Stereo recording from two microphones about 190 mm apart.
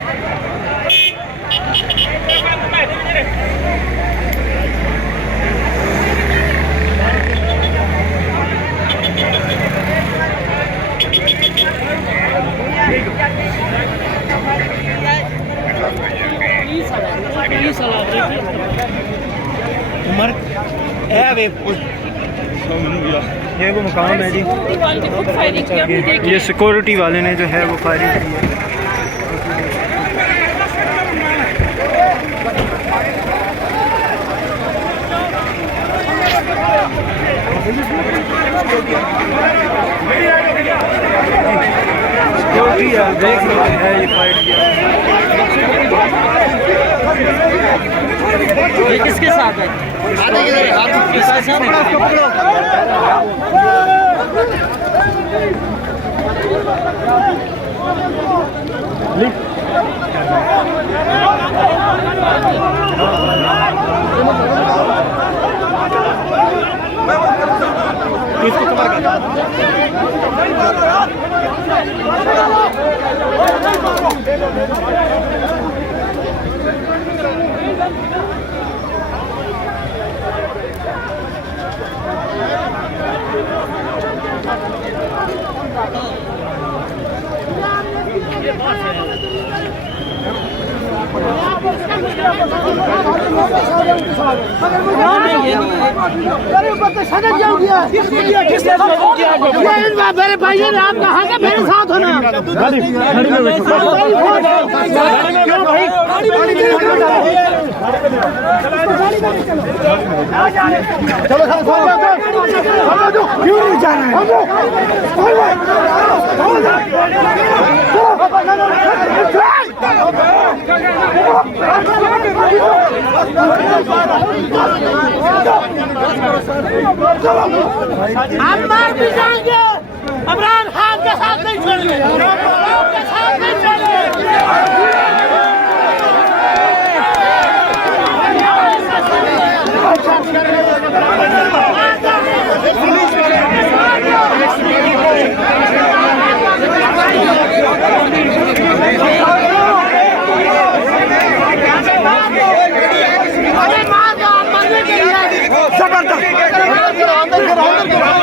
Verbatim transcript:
उमर है वे ये वो मकाम है जी। ये सिक्योरिटी वाले ने जो है वो फायरिंग की है। सिक्योरिटी देख सकते हैं ये फाइट किया। ये किसके साथ है? इसको कवर कर मेरे भाई ने आप कहा कि मेरे साथ होना। चलो क्यों नहीं जा रहे हम मार भी जाएंगे। इमरान खान के साथ नहीं छोड़ेंगे, के साथ नहीं छोड़ेंगे। जबरदस्त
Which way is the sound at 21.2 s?
45° left (ahead or behind).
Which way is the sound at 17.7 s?
50° left (ahead or behind).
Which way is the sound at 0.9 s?
65° left (ahead or behind).